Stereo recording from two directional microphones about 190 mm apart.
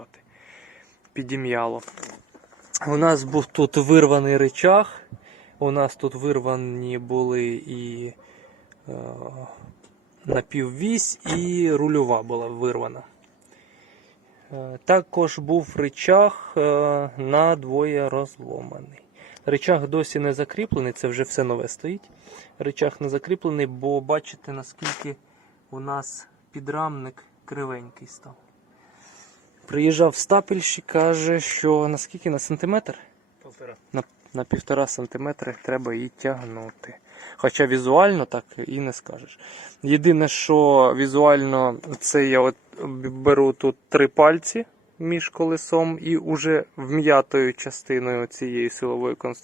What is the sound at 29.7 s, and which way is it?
Speech, 30° right (ahead or behind).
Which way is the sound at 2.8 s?
10° right (ahead or behind).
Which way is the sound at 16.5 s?
40° right (ahead or behind).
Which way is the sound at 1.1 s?
10° right (ahead or behind).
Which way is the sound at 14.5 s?
45° right (ahead or behind).